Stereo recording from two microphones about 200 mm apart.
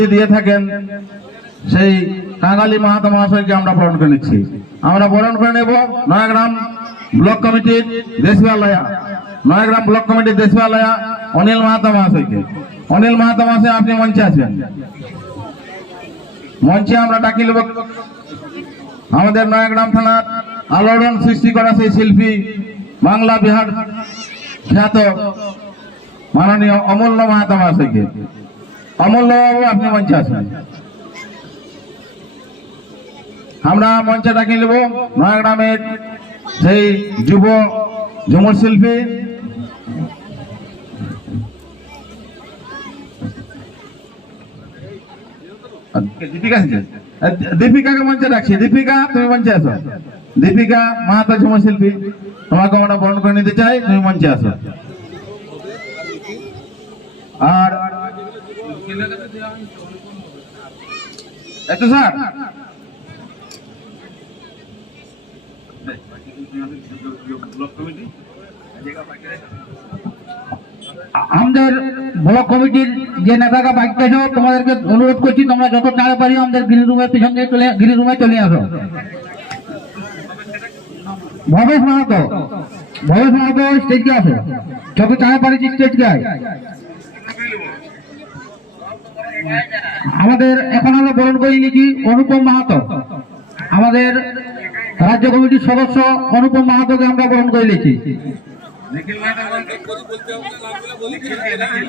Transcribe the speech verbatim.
দিয়ে থাকেন সেই কাঙালি মাহাতো মহাশয়কে আমরা বরণ করে নিচ্ছি। আমরা বরণ করে নেব নয়াগ্রাম ব্লক কমিটির দেশবালয়া নয়াগ্রাম ব্লক কমিটির দেশবালয়া অনিল মাহাতো মহাশয়কে। অনিল মাহাতো মহাশয় আপনি মঞ্চে আসবেন। মঞ্চে আমরা ডাকি নেব আমাদের নয়াগ্রাম থানার আলোড়ন সৃষ্টি করা সেই শিল্পী বাংলা বিহার খ্যাত মাননীয় অমূল্য মাহাতো মহাশয়কে। অমূল্য বাবু আপনি মঞ্চে আসবেন। আমরা মঞ্চে ডাকি নেব নয়াগ্রামের সেই যুব ঝুমুর শিল্পী দীপিকা দীপিকাকে মঞ্চে ডাকছি। দীপিকা তুমি মঞ্চে আসো। দীপিকা মাহাতো ঝুমুর শিল্পী, তোমাকে আমরা বরণ করে নিতে চাই, তুমি মঞ্চে আসো। আর একটু স্যার আমাদের ব্লক কমিটির যে নেতারা বাকি আছো তোমাদেরকে অনুরোধ করছি তোমরা যত তাড়াতাড়ি আমাদের গিরি রুমের পিছন দিয়ে চলে গিরি রুমে চলে আসো। ভবেশ মাহাতো ভবেশ মাহাতো স্টেজকে আসো, যত তাড়াতাড়ি স্টেজকে আয়। আমাদের এখন আমরা বরণ করে নিয়েছি অনুপম মাহাতো, আমাদের রাজ্য কমিটির সদস্য অনুপম মাহাতোকে আমরা বরণ করে নিয়েছি।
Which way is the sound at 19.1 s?
50° left (ahead or behind).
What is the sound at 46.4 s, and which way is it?
A man's voice, 55° left (ahead or behind).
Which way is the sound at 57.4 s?
50° left (ahead or behind).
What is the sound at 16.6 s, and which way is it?
A man's voice, 50° left (ahead or behind).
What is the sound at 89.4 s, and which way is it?
A man's voice, 55° left (ahead or behind).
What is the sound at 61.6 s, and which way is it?
A man's voice, 50° left (ahead or behind).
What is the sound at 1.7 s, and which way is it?
A man's voice, 50° left (ahead or behind).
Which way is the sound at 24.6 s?
50° left (ahead or behind).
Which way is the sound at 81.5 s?
45° left (ahead or behind).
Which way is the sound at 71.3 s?
50° left (ahead or behind).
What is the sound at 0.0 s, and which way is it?
A man's voice, 50° left (ahead or behind).